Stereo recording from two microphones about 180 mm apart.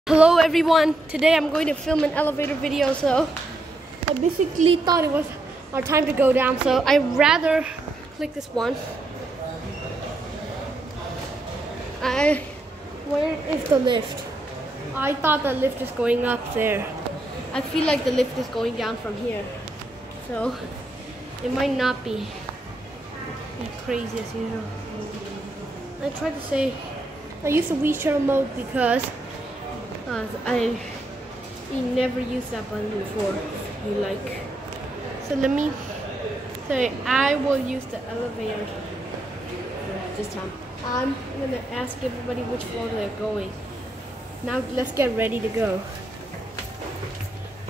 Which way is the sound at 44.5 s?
10° right (ahead or behind).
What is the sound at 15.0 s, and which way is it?
A woman's voice, 10° right (ahead or behind).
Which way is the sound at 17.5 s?
5° left (ahead or behind).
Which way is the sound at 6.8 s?
Centre (ahead or behind).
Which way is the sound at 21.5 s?
Centre (ahead or behind).